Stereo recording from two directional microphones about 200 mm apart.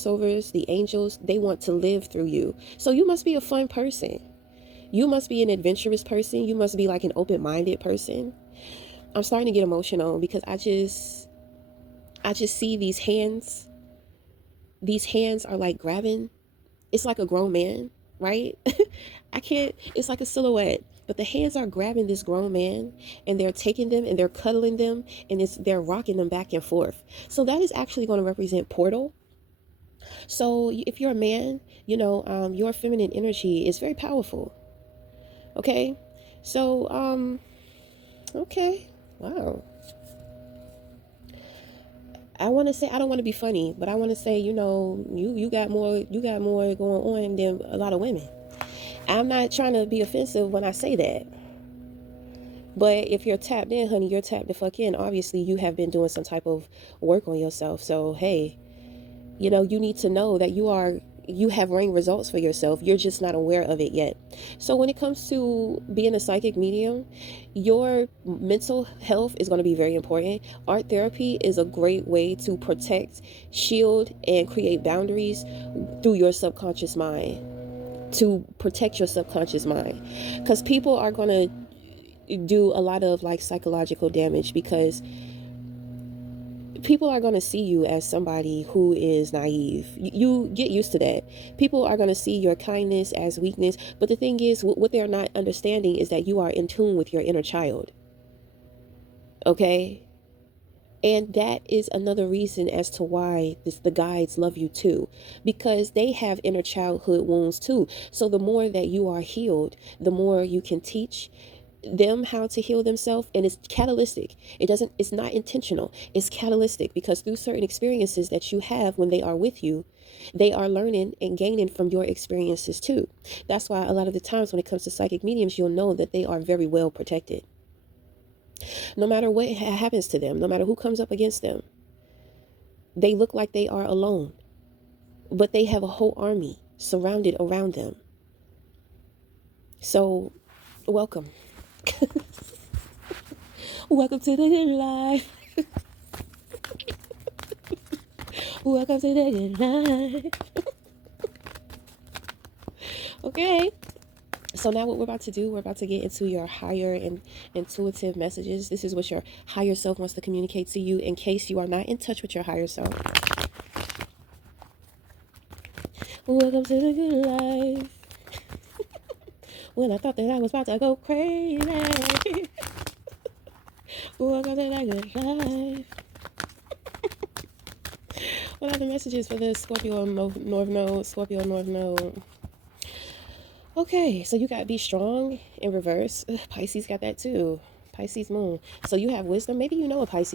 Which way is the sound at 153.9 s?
10° right (ahead or behind).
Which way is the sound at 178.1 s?
35° right (ahead or behind).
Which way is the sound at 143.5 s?
30° right (ahead or behind).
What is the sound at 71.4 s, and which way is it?
A woman's voice, 30° right (ahead or behind).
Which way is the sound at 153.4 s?
30° right (ahead or behind).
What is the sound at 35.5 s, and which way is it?
Speech, 30° right (ahead or behind).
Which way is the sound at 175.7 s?
5° right (ahead or behind).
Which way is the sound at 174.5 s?
30° right (ahead or behind).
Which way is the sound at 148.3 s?
30° right (ahead or behind).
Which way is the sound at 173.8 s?
35° right (ahead or behind).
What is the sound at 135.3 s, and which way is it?
Speech, 35° right (ahead or behind).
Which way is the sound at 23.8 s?
35° right (ahead or behind).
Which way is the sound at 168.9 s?
30° right (ahead or behind).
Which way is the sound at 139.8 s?
35° right (ahead or behind).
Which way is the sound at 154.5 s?
30° right (ahead or behind).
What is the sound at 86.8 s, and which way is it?
A woman's voice, 35° right (ahead or behind).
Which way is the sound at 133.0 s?
35° right (ahead or behind).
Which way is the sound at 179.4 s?
30° right (ahead or behind).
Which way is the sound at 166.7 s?
35° right (ahead or behind).